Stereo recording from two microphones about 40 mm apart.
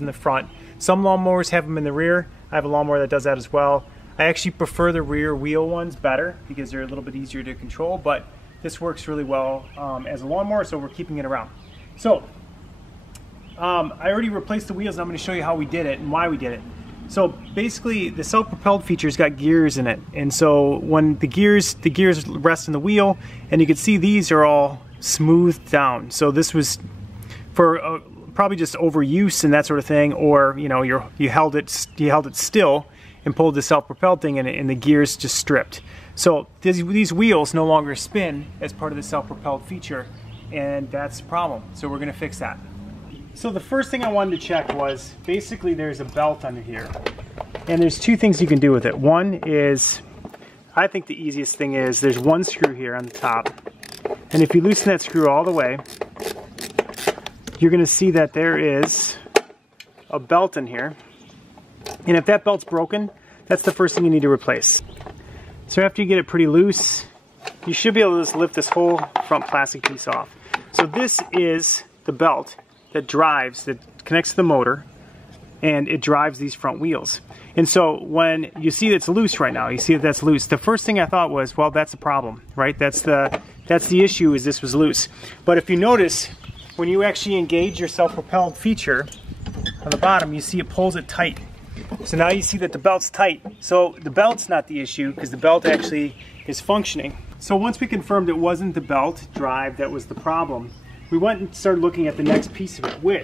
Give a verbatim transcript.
in the front. Some lawnmowers have them in the rear. I have a lawnmower that does that as well. I actually prefer the rear wheel ones better because they're a little bit easier to control, but this works really well um, as a lawnmower, so we're keeping it around. So um, I already replaced the wheels, and I'm going to show you how we did it and why we did it. So basically, the self-propelled feature's got gears in it, and so when the gears the gears rest in the wheel, and you can see these are all smoothed down. So this was for uh, probably just overuse and that sort of thing, or you know, you're you held it you held it still and pulled the self-propelled thing in it, and the gears just stripped. So these, these wheels no longer spin as part of the self-propelled feature, and that's the problem. So we're going to fix that. So the first thing I wanted to check was, basically there's a belt under here, and there's two things you can do with it. One is, I think the easiest thing is, there's one screw here on the top, and if you loosen that screw all the way, you're going to see that there is a belt in here, and if that belt's broken, that's the first thing you need to replace. So after you get it pretty loose, you should be able to just lift this whole front plastic piece off. So this is the belt that drives, that connects to the motor, and it drives these front wheels. And so when you see that it's loose right now, you see that that's loose, the first thing I thought was, well, that's the problem, right? That's the, that's the issue, is this was loose. But if you notice, when you actually engage your self-propelled feature on the bottom, you see it pulls it tight. So now you see that the belt's tight. So the belt's not the issue, because the belt actually is functioning. So once we confirmed it wasn't the belt drive that was the problem, we went and started looking at the next piece of it, which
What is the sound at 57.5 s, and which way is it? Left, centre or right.
Speech, left.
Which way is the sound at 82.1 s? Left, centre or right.
Centre.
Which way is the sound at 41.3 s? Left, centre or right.
Centre.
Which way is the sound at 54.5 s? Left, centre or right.
Left.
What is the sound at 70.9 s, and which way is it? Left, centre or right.
Speech, left.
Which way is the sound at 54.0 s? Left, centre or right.
Centre.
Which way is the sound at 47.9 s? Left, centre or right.
Centre.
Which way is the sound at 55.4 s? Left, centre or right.
Centre.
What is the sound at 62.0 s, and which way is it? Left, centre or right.
Speech, left.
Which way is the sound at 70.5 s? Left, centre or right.
Centre.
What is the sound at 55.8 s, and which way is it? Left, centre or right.
Chopping, centre.